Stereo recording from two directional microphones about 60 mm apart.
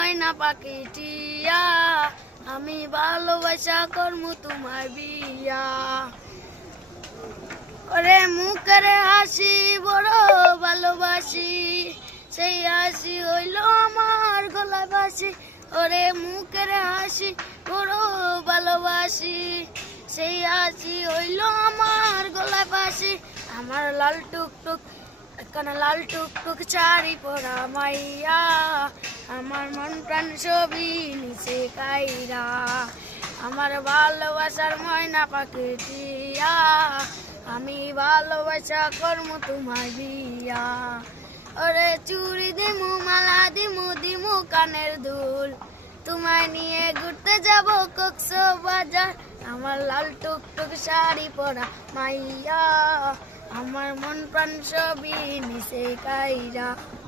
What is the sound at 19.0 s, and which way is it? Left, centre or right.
Music, right.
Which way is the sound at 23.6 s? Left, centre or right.
Right.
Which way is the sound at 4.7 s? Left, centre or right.
Right.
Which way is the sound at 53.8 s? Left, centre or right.
Right.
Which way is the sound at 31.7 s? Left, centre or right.
Right.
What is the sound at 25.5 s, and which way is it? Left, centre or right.
Child singing, right.